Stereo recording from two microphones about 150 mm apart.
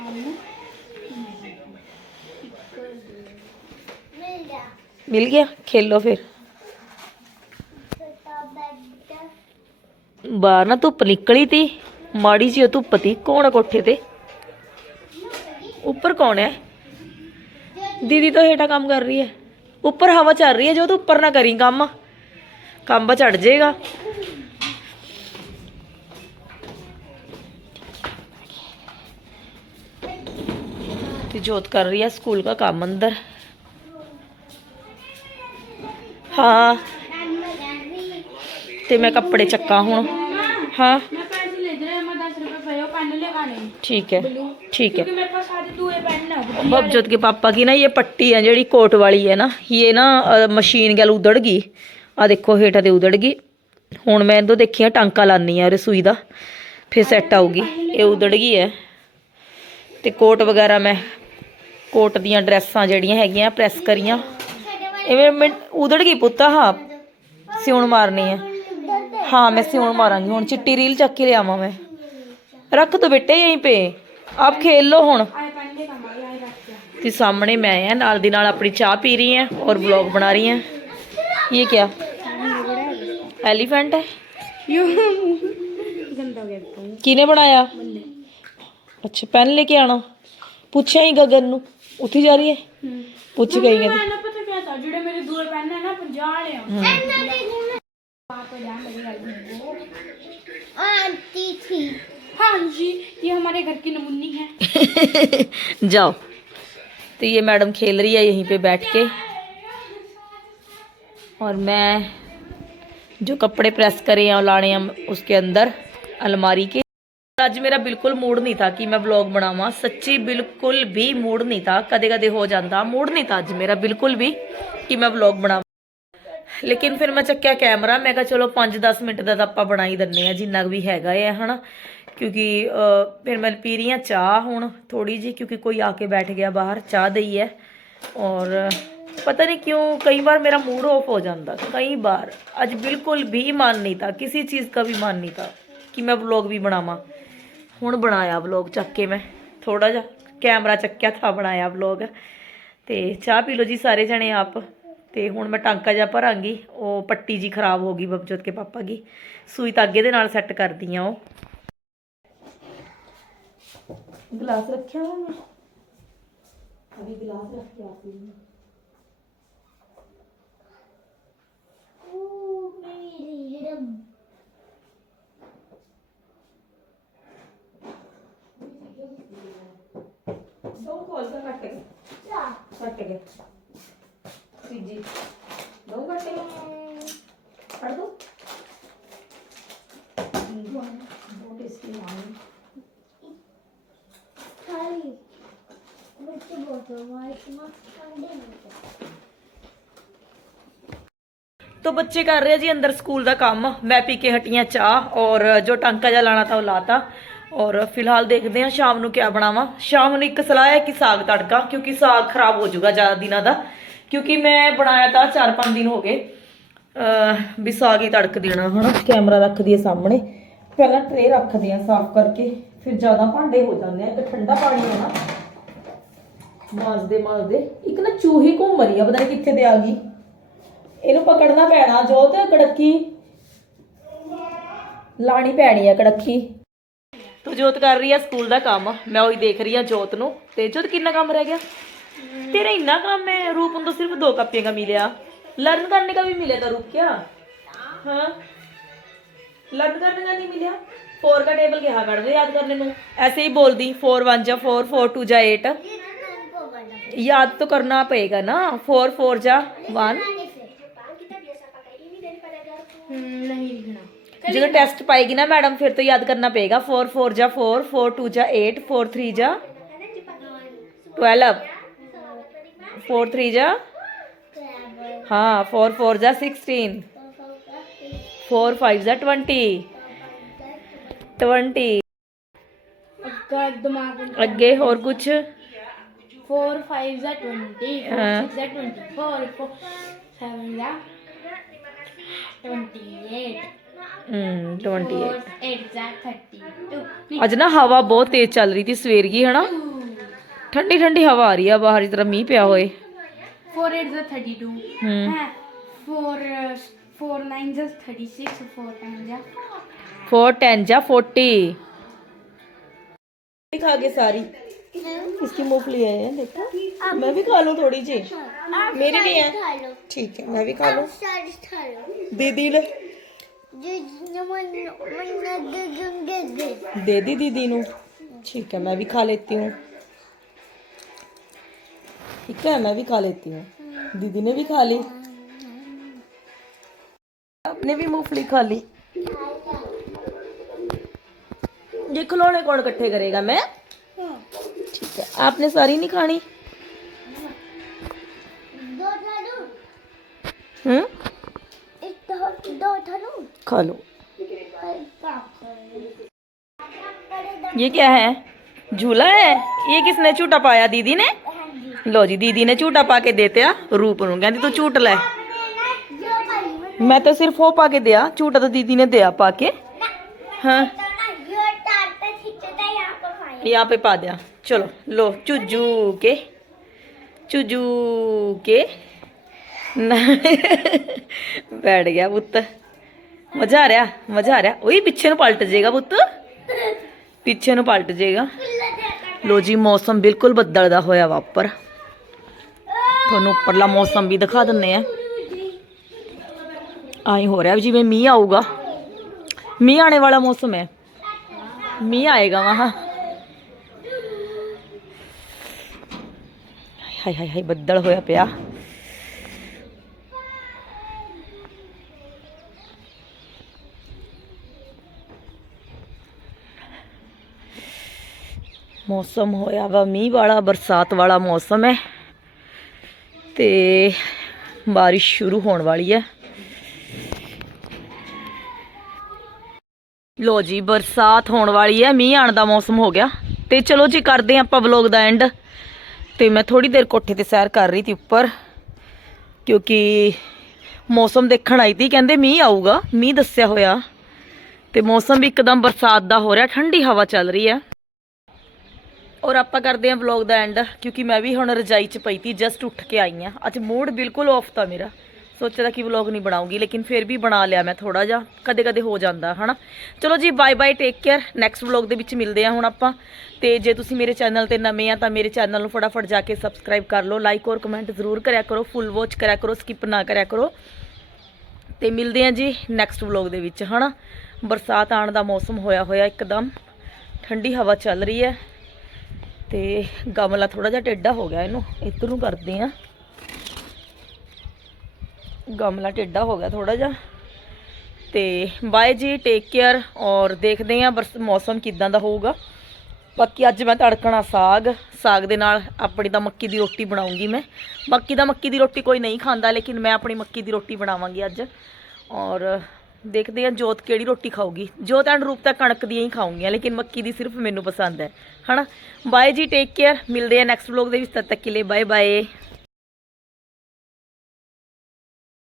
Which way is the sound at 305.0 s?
5° left (ahead or behind).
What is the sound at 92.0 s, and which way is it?
A woman's voice, 30° left (ahead or behind).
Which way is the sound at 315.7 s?
50° left (ahead or behind).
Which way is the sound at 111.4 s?
15° right (ahead or behind).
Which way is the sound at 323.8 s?
30° left (ahead or behind).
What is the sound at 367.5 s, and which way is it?
A woman's voice, 35° left (ahead or behind).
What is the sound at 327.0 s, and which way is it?
A woman's voice, 55° left (ahead or behind).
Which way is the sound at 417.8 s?
25° left (ahead or behind).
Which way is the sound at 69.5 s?
30° left (ahead or behind).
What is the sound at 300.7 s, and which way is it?
A woman's voice, centre (ahead or behind).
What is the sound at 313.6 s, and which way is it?
A woman's voice, 65° left (ahead or behind).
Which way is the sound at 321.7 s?
65° left (ahead or behind).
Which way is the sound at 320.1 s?
90° left.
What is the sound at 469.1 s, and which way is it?
Speech, 5° left (ahead or behind).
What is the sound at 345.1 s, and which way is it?
Speech, 15° left (ahead or behind).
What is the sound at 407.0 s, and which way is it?
Neigh, 35° left (ahead or behind).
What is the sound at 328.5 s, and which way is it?
Speech, 40° left (ahead or behind).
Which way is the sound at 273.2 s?
Centre (ahead or behind).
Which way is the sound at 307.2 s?
15° left (ahead or behind).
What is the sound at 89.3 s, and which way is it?
A woman's voice, 55° left (ahead or behind).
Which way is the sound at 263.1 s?
80° left.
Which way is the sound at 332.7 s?
35° left (ahead or behind).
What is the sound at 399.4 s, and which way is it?
Speech, 35° left (ahead or behind).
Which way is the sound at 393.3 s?
40° left (ahead or behind).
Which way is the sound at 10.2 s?
10° left (ahead or behind).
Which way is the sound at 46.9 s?
10° left (ahead or behind).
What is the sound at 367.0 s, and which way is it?
A woman's voice, 55° left (ahead or behind).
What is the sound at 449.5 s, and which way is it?
Speech, 5° left (ahead or behind).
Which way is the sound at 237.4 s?
5° left (ahead or behind).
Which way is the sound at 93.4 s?
30° left (ahead or behind).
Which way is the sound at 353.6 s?
20° right (ahead or behind).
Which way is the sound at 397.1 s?
50° left (ahead or behind).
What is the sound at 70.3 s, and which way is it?
A woman's voice, 35° left (ahead or behind).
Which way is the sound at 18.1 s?
30° left (ahead or behind).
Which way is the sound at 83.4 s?
5° left (ahead or behind).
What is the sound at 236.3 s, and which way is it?
A woman's voice, 75° left (ahead or behind).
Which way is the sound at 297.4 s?
20° left (ahead or behind).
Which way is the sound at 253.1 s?
10° right (ahead or behind).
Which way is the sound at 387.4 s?
5° left (ahead or behind).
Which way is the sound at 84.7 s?
65° left (ahead or behind).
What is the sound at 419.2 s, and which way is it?
A woman's voice, 35° left (ahead or behind).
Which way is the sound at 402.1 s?
35° left (ahead or behind).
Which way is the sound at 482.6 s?
25° left (ahead or behind).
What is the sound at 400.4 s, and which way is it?
A woman's voice, 60° left (ahead or behind).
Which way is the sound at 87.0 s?
55° left (ahead or behind).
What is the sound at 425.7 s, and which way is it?
Speech, 15° left (ahead or behind).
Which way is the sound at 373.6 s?
5° right (ahead or behind).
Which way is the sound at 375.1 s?
Centre (ahead or behind).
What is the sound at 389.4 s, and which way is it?
A man's voice, 20° left (ahead or behind).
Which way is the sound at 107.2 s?
Centre (ahead or behind).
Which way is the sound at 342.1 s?
10° right (ahead or behind).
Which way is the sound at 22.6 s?
15° left (ahead or behind).